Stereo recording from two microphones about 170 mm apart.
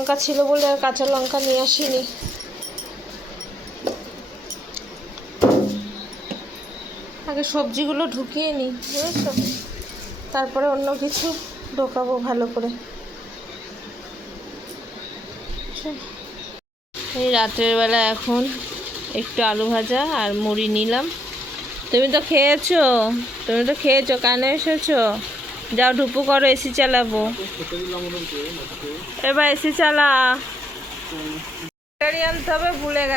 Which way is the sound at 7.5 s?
10° right (ahead or behind).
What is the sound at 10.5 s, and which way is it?
Speech, 10° right (ahead or behind).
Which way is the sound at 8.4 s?
25° right (ahead or behind).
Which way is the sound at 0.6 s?
15° right (ahead or behind).